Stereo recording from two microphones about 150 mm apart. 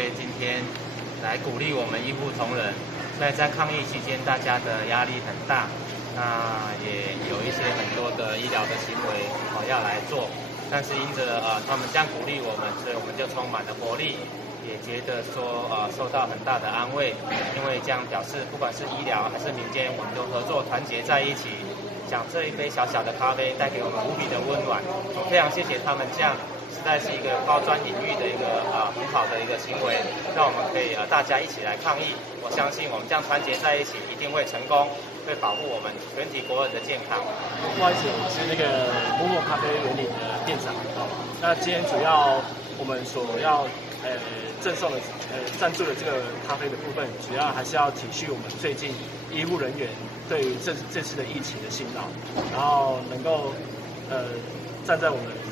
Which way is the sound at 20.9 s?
15° right (ahead or behind).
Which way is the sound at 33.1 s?
20° right (ahead or behind).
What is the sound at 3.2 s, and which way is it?
Speech, 15° right (ahead or behind).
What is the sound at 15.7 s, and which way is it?
Speech, 15° right (ahead or behind).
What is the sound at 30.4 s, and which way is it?
A man's voice, 15° right (ahead or behind).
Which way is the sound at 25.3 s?
15° right (ahead or behind).